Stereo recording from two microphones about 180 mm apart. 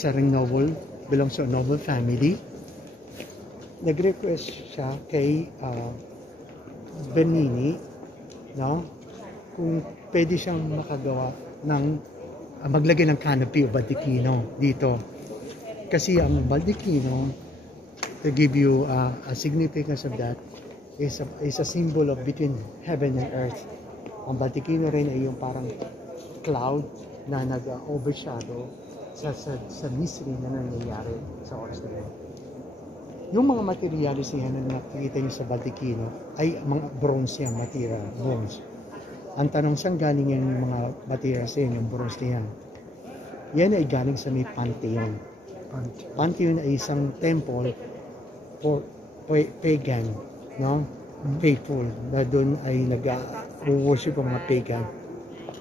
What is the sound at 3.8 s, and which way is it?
Speech, 40° left (ahead or behind).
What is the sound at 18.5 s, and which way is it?
Speech, 60° left (ahead or behind).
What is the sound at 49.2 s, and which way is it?
Speech, 40° left (ahead or behind).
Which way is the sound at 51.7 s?
25° left (ahead or behind).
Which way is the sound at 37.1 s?
40° left (ahead or behind).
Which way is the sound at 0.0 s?
55° left (ahead or behind).